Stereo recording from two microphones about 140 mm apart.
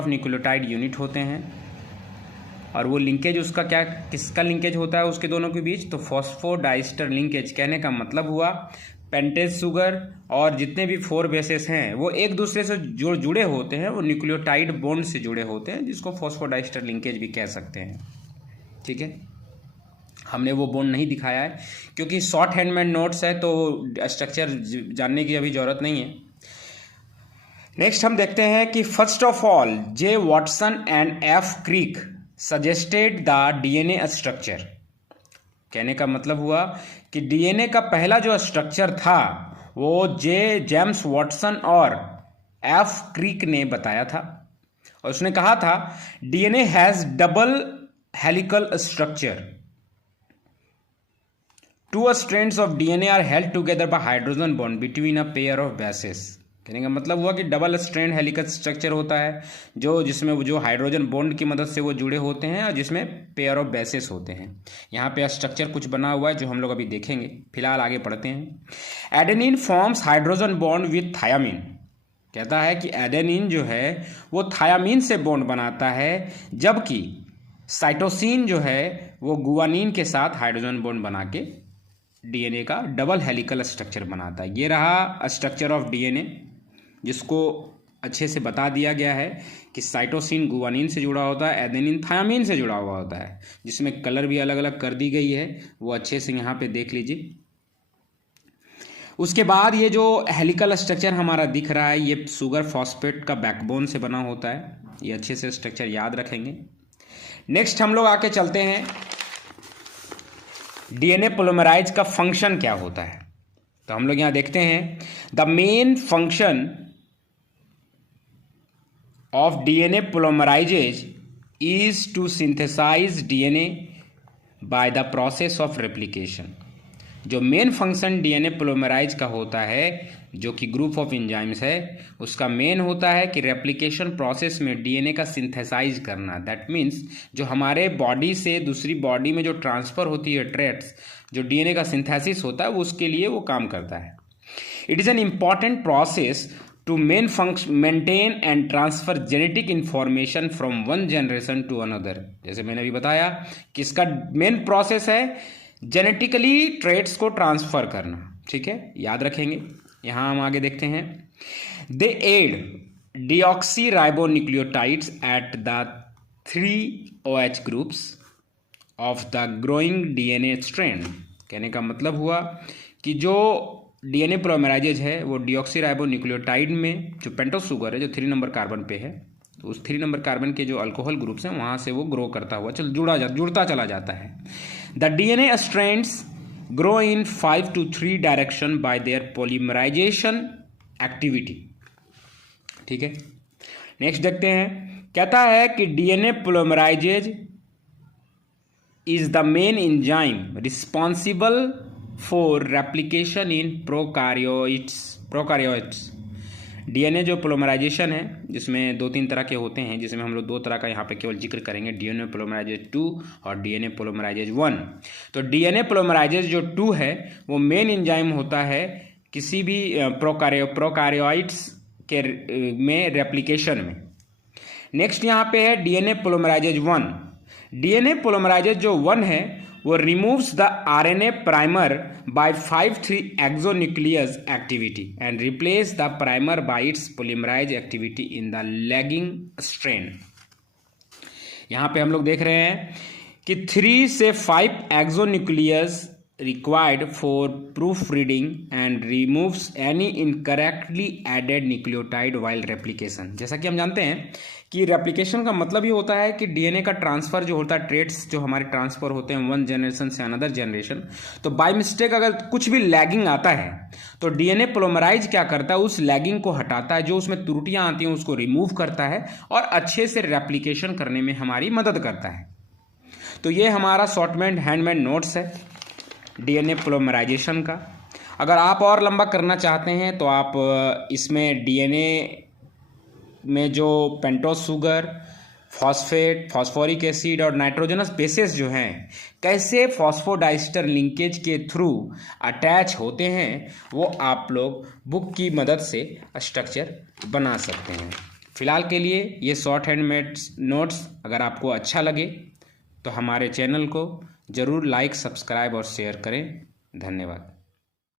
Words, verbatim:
Nucleotide unit होते हैं और वो लिंकेज उसका क्या किसका लिंकेज होता है उसके दोनों के बीच, तो फॉस्फोडाइस्टर लिंकेज। कहने का मतलब हुआ पेंटेज शुगर और जितने भी फोर बेसेस हैं वो एक दूसरे से जो जुड़े होते हैं वो न्यूक्लियोटाइड बॉन्ड से जुड़े होते हैं, जिसको फॉस्फोडाइस्टर लिंकेज भी कह सकते हैं। ठीक है, हमने वो बॉन्ड नहीं दिखाया है क्योंकि शॉर्ट हैंड में नोट्स है तो स्ट्रक्चर जानने की अभी ज़रूरत नहीं है। नेक्स्ट हम देखते हैं कि first of all J Watson and F Crick suggested the DNA structure. कहने का मतलब हुआ कि डीएनए का पहला जो स्ट्रक्चर था वो जे जेम्स वाटसन और एफ क्रिक ने बताया था और उसने कहा था DNA has double helical structure, two strands of DNA are held together by hydrogen bond between a pair of bases. कहने का मतलब हुआ कि डबल स्ट्रैंड हेलिकल स्ट्रक्चर होता है जो जिसमें वो जो हाइड्रोजन बॉन्ड की मदद से वो जुड़े होते हैं और जिसमें पेयर ऑफ बेसेस होते हैं। यहाँ पे स्ट्रक्चर कुछ बना हुआ है जो हम लोग अभी देखेंगे, फिलहाल आगे पढ़ते हैं। Adenine forms hydrogen bond with thiamine. कहता है कि एडेनिन जो है वो थायामीन से बॉन्ड बनाता है, जबकि साइटोसिन जो है वो गुआनिन के साथ हाइड्रोजन बॉन्ड बना के डीएनए का डबल हेलिकल स्ट्रक्चर बनाता है। ये रहा स्ट्रक्चर ऑफ डीएनए जिसको अच्छे से बता दिया गया है कि साइटोसिन गुआनिन से जुड़ा होता है, एडेनिन थायामीन से जुड़ा हुआ होता है, जिसमें कलर भी अलग अलग कर दी गई है, वो अच्छे से यहाँ पे देख लीजिए। उसके बाद ये जो हेलिकल स्ट्रक्चर हमारा दिख रहा है ये शुगर फॉस्फेट का बैकबोन से बना होता है, ये अच्छे से स्ट्रक्चर याद रखेंगे। नेक्स्ट हम लोग आके चलते हैं डीएनए पॉलीमराइज का फंक्शन क्या होता है। तो हम लोग यहां देखते हैं the main function of DNA पॉलीमराइजेज is to synthesise DNA by the process of replication. जो मेन फंक्शन डीएनए पॉलीमराइज का होता है जो कि ग्रुप ऑफ एंजाइम्स है, उसका मेन होता है कि रेप्लिकेशन प्रोसेस में डीएनए का सिंथेसाइज करना। दैट मीन्स जो हमारे बॉडी से दूसरी बॉडी में जो ट्रांसफ़र होती है ट्रेट्स, जो डीएनए का सिंथेसिस होता है वो उसके लिए वो काम करता है। It is an important process to main function maintain and transfer genetic information from one generation to another. जैसे मैंने अभी बताया कि इसका मेन प्रोसेस है जेनेटिकली ट्रेट्स को ट्रांसफ़र करना। ठीक है, याद रखेंगे। यहाँ हम आगे देखते हैं they add deoxy ribonucleotides at the three O H groups. Of the growing DNA strand. कहने का मतलब हुआ कि जो डीएनए पॉलीमराइजेज है वो डीऑक्सीराइबोन्यूक्लियोटाइड में जो पेंटोस शुगर है जो थ्री नंबर कार्बन पे है, तो उस थ्री नंबर कार्बन के जो अल्कोहल ग्रुप्स हैं वहाँ से वो ग्रो करता हुआ चल जुड़ा जा जुड़ता चला जाता है। The DNA strands grow in five to three direction by there polymerisation activity. ठीक है, नेक्स्ट देखते हैं। कहता है कि DNA पॉलीमराइजेज is the main enzyme responsible for replication in prokaryotes. Prokaryotes DNA जो पॉलीमराइजेशन है जिसमें दो तीन तरह के होते हैं, जिसमें हम लोग दो तरह का यहाँ पे केवल जिक्र करेंगे, डीएनए पॉलीमराइजेज टू और डीएनए पॉलीमराइजेज वन। तो डीएनए पॉलीमराइजेज जो टू है वो मेन एंजाइम होता है किसी भी प्रोकार्यो प्रोकार्योइट्स के में रेप्लिकेशन में। नेक्स्ट यहाँ पे है डीएनए पॉलीमराइजेज वन। डीएनए पॉलीमराइजेज जो वन है वो removes the RNA primer by five three exonuclease activity and replace the primer bye it's polymerase activity in the lagging strand. यहाँ पे हम लोग देख रहे हैं कि थ्री से five exonuclease required for proofreading and removes any incorrectly added nucleotide while replication। जैसा कि हम जानते हैं कि रेप्लिकेशन का मतलब ये होता है कि डीएनए का ट्रांसफ़र जो होता है, ट्रेड्स जो हमारे ट्रांसफ़र होते हैं वन जनरेशन से अनदर जनरेशन, तो बाय मिस्टेक अगर कुछ भी लैगिंग आता है तो डीएनए पॉलीमराइज क्या करता है, उस लैगिंग को हटाता है, जो उसमें त्रुटियाँ आती हैं उसको रिमूव करता है और अच्छे से रेप्लिकेशन करने में हमारी मदद करता है। तो ये हमारा शॉर्टमेड हैंडमेड नोट्स है डीएनए पॉलीमराइजेशन का। अगर आप और लंबा करना चाहते हैं तो आप इसमें डीएनए में जो pentose sugar, phosphate, phosphoric acid और नाइट्रोजनस बेसेस जो हैं कैसे फॉस्फोडाइस्टर लिंकेज के थ्रू अटैच होते हैं वो आप लोग बुक की मदद से स्ट्रक्चर बना सकते हैं। फिलहाल के लिए ये शॉर्ट हैंडमेड नोट्स अगर आपको अच्छा लगे तो हमारे चैनल को ज़रूर लाइक, सब्सक्राइब और शेयर करें। धन्यवाद।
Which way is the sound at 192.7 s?
20° left (ahead or behind).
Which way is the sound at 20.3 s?
20° left (ahead or behind).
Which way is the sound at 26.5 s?
25° left (ahead or behind).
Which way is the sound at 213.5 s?
10° left (ahead or behind).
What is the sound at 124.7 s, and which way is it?
Speech, 20° left (ahead or behind).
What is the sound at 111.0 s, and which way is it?
A man's voice, 25° left (ahead or behind).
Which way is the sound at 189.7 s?
20° left (ahead or behind).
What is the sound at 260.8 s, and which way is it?
Speech, 20° left (ahead or behind).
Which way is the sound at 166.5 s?
15° left (ahead or behind).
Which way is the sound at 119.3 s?
20° left (ahead or behind).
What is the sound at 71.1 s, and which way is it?
Speech, 25° left (ahead or behind).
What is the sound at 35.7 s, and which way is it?
A man's voice, 25° left (ahead or behind).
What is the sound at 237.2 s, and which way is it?
Speech, 15° left (ahead or behind).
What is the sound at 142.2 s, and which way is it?
Speech, 15° left (ahead or behind).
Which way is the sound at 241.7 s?
30° left (ahead or behind).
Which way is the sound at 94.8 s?
20° left (ahead or behind).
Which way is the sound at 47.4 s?
20° left (ahead or behind).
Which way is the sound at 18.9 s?
25° left (ahead or behind).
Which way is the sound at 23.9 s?
25° left (ahead or behind).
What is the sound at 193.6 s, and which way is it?
A man's voice, 25° left (ahead or behind).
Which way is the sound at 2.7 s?
20° left (ahead or behind).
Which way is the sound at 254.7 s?
35° left (ahead or behind).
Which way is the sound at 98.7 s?
25° left (ahead or behind).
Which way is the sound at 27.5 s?
25° left (ahead or behind).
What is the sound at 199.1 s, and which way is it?
Speech, 15° left (ahead or behind).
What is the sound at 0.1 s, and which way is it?
A man's voice, 15° left (ahead or behind).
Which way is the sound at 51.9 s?
25° left (ahead or behind).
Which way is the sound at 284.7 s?
25° left (ahead or behind).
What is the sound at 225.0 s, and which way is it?
A man's voice, 20° left (ahead or behind).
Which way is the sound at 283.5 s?
25° left (ahead or behind).